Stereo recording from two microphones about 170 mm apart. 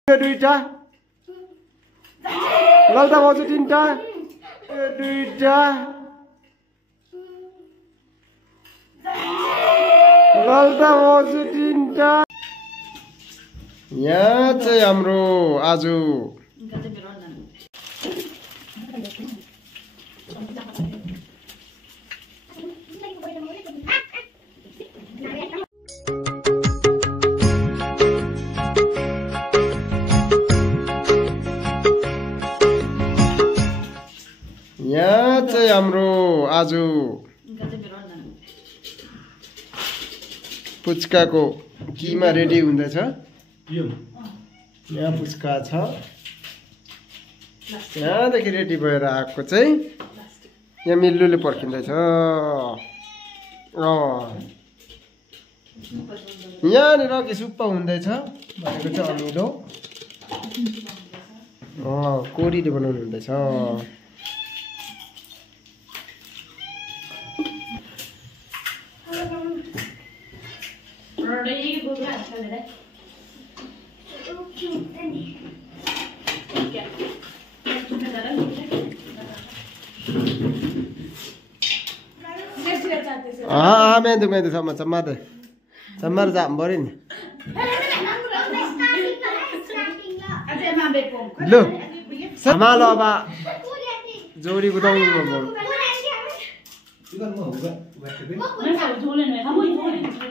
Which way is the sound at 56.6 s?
5° right (ahead or behind).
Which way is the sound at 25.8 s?
Centre (ahead or behind).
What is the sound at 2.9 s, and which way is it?
A man's voice, 10° right (ahead or behind).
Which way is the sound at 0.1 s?
15° right (ahead or behind).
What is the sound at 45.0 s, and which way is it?
Speech, 10° left (ahead or behind).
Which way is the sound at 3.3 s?
15° right (ahead or behind).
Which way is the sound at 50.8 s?
Centre (ahead or behind).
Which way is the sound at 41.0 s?
5° right (ahead or behind).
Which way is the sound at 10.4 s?
10° right (ahead or behind).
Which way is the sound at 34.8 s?
5° left (ahead or behind).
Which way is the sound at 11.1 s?
15° right (ahead or behind).